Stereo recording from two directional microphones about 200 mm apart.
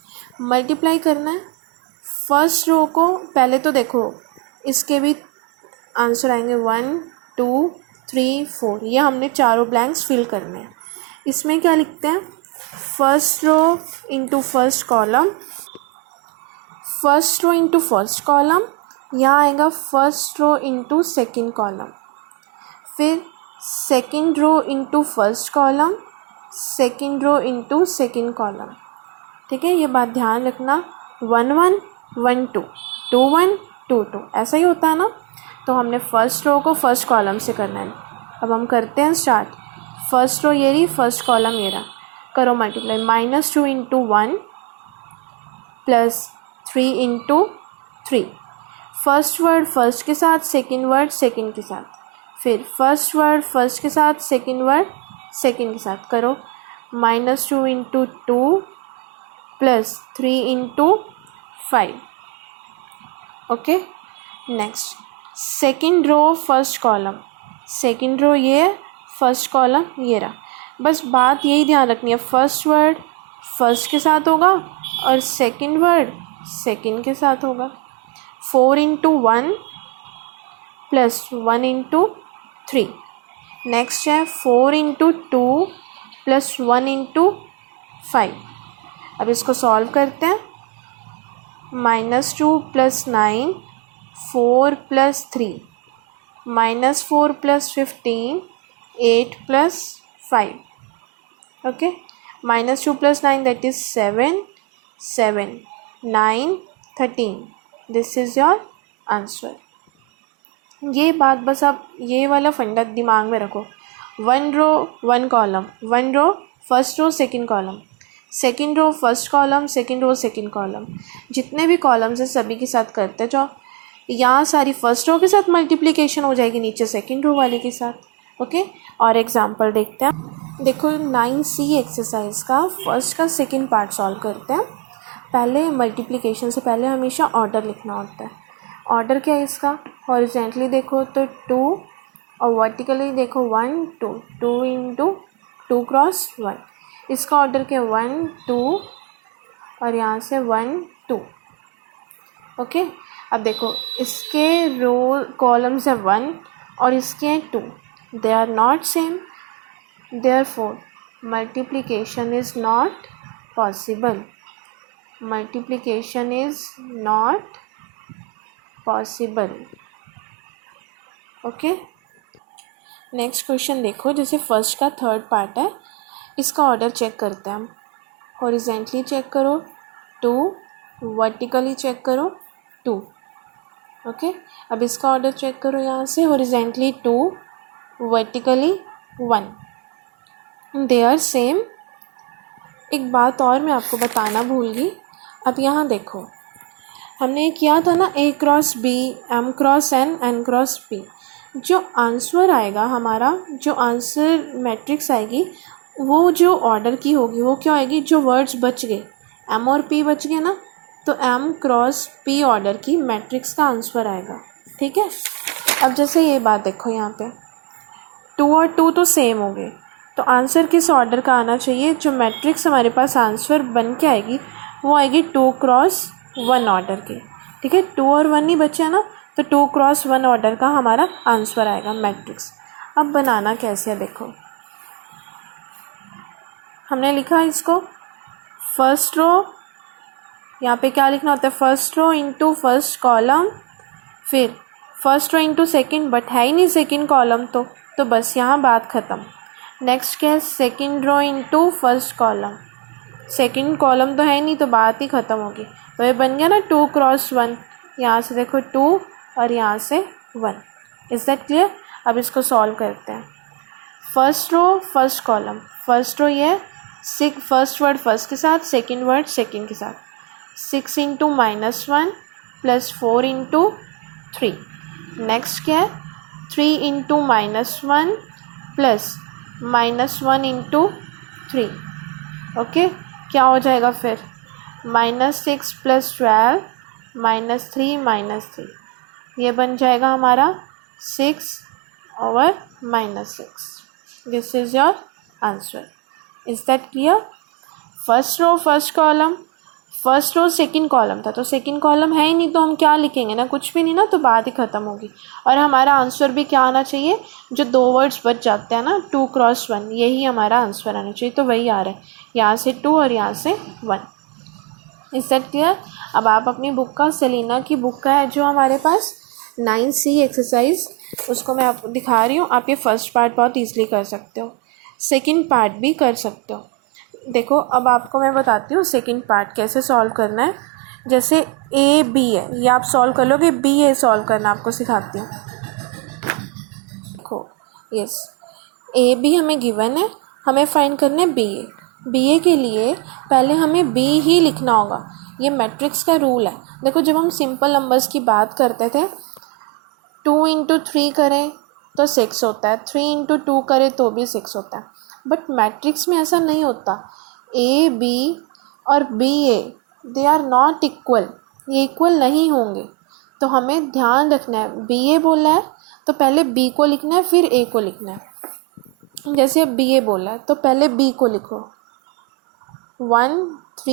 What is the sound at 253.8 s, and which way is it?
Speech, 5° right (ahead or behind).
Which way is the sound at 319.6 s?
5° right (ahead or behind).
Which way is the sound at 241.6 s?
10° right (ahead or behind).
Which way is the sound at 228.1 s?
Centre (ahead or behind).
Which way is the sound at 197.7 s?
10° right (ahead or behind).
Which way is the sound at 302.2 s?
30° right (ahead or behind).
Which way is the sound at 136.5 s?
5° right (ahead or behind).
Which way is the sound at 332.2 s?
40° right (ahead or behind).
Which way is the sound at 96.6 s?
10° right (ahead or behind).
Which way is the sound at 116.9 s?
Centre (ahead or behind).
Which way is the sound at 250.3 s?
5° right (ahead or behind).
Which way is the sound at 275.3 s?
25° right (ahead or behind).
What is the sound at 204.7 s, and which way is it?
A woman's voice, 35° right (ahead or behind).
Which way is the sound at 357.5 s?
40° right (ahead or behind).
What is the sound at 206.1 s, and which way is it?
Speech, 5° right (ahead or behind).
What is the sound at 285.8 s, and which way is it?
Speech, 5° right (ahead or behind).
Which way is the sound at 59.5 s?
10° right (ahead or behind).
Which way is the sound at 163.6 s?
Centre (ahead or behind).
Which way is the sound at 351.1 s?
15° right (ahead or behind).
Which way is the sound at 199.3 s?
10° right (ahead or behind).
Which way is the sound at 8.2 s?
40° right (ahead or behind).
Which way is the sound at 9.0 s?
15° right (ahead or behind).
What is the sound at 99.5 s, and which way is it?
A woman's voice, 10° right (ahead or behind).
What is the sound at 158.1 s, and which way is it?
Speech, 5° right (ahead or behind).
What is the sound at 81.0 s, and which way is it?
A woman's voice, 5° right (ahead or behind).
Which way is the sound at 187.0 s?
10° right (ahead or behind).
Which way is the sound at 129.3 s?
20° right (ahead or behind).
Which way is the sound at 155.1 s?
5° right (ahead or behind).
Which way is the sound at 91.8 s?
10° right (ahead or behind).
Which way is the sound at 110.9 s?
20° right (ahead or behind).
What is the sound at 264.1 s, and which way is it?
Speech, centre (ahead or behind).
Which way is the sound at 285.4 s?
25° right (ahead or behind).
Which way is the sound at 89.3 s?
5° right (ahead or behind).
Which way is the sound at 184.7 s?
10° right (ahead or behind).